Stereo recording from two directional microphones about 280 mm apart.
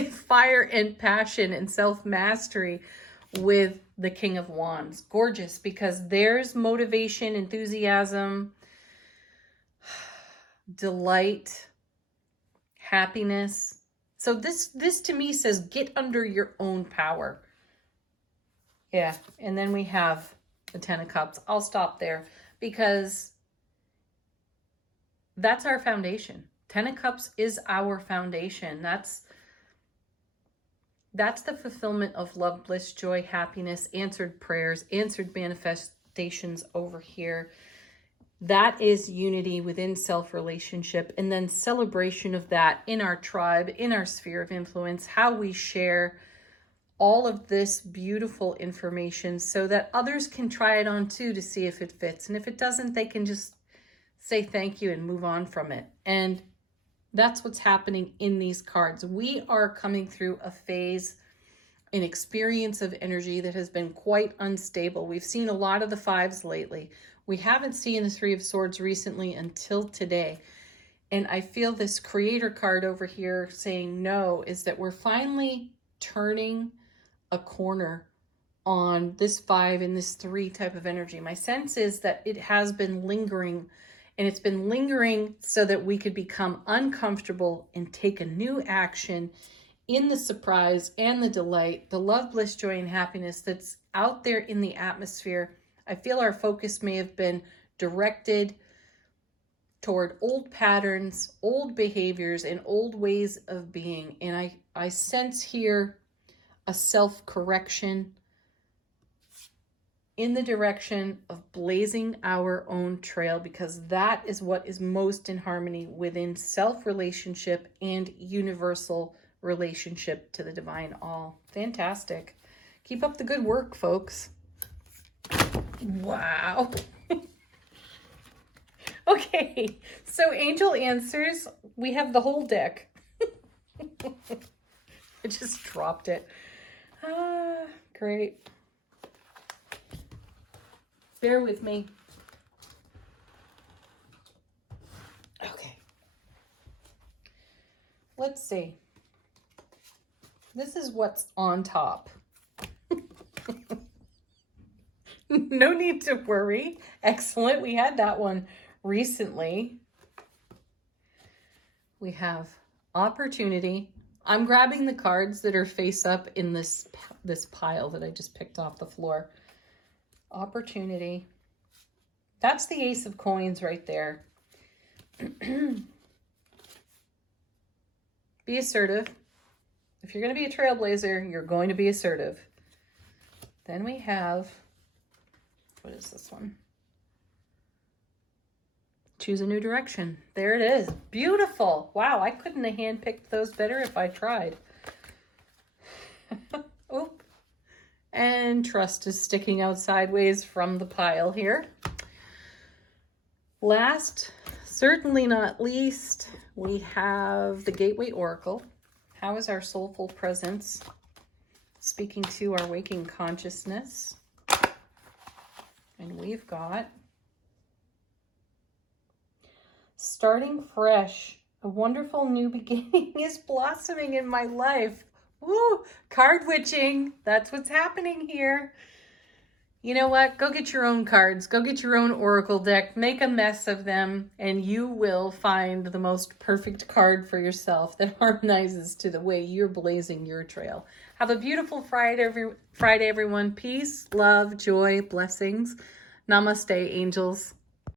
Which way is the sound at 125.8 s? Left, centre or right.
Centre.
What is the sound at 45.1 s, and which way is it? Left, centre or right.
A woman's voice, centre.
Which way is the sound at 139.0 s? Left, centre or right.
Centre.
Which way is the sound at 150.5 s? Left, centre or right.
Centre.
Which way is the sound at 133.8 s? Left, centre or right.
Centre.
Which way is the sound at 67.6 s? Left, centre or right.
Centre.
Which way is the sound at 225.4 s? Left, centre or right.
Centre.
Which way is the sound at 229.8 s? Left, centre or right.
Centre.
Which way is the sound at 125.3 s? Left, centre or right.
Centre.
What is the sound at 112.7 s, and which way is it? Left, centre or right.
Speech, centre.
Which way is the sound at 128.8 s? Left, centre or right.
Centre.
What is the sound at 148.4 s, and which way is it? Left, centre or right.
Speech, centre.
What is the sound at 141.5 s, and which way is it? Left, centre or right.
Speech, centre.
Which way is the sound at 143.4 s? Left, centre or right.
Centre.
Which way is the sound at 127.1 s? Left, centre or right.
Centre.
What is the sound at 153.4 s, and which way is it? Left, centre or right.
Rodents, centre.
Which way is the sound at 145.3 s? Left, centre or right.
Centre.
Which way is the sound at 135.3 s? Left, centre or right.
Centre.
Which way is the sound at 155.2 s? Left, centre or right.
Centre.